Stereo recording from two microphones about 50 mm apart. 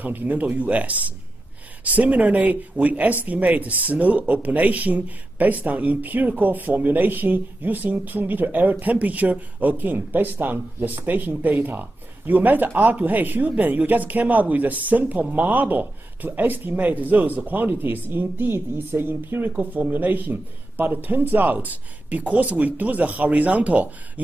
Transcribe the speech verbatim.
continental U S. Similarly, we estimate snow accumulation based on empirical formulation using two meter air temperature, again, based on the spacing data. You might argue, hey, human, you just came up with a simple model to estimate those quantities. Indeed, it's an empirical formulation. But it turns out, because we do the horizontal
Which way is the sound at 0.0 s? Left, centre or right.
Right.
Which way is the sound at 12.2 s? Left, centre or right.
Right.